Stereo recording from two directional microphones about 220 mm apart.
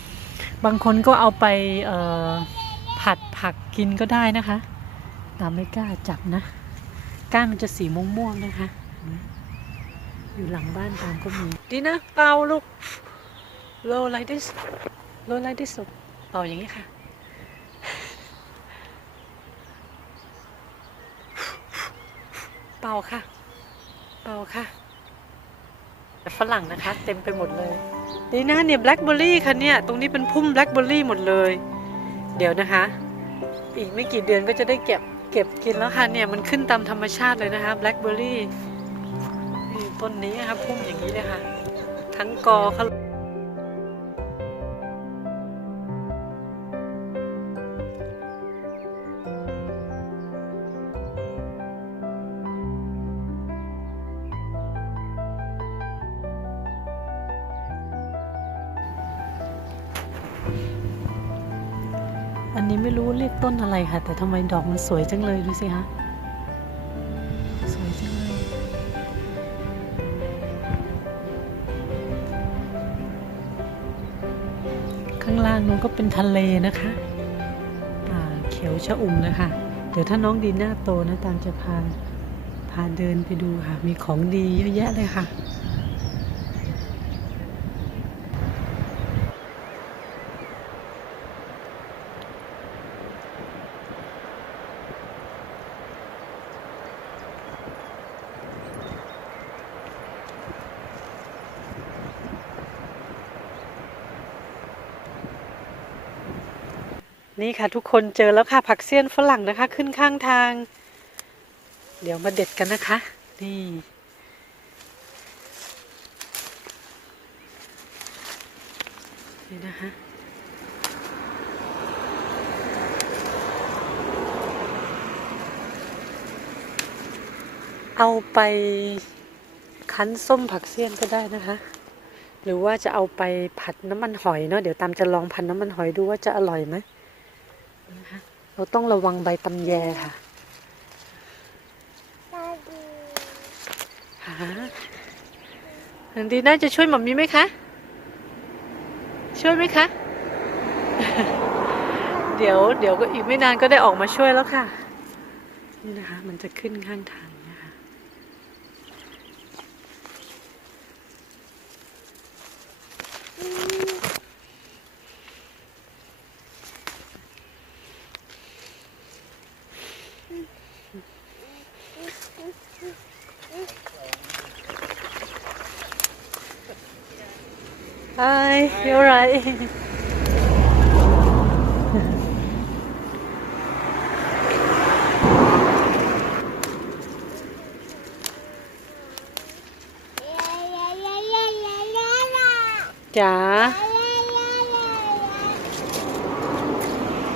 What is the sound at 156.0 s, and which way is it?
Speech, 10° right (ahead or behind).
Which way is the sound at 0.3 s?
10° right (ahead or behind).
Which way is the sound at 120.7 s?
50° left (ahead or behind).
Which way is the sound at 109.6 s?
5° left (ahead or behind).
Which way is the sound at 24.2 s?
Centre (ahead or behind).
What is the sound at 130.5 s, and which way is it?
Speech, 25° right (ahead or behind).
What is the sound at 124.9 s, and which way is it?
Rain, 35° right (ahead or behind).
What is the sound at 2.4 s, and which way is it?
Children playing, 25° left (ahead or behind).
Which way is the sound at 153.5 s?
5° right (ahead or behind).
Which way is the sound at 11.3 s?
Centre (ahead or behind).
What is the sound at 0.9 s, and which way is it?
Speech, 10° right (ahead or behind).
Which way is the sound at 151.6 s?
Centre (ahead or behind).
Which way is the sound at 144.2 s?
Centre (ahead or behind).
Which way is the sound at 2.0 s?
5° left (ahead or behind).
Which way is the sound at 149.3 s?
5° left (ahead or behind).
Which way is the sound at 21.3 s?
Centre (ahead or behind).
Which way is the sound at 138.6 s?
15° left (ahead or behind).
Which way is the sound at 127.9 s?
10° right (ahead or behind).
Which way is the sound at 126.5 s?
45° right (ahead or behind).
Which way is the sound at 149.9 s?
45° left (ahead or behind).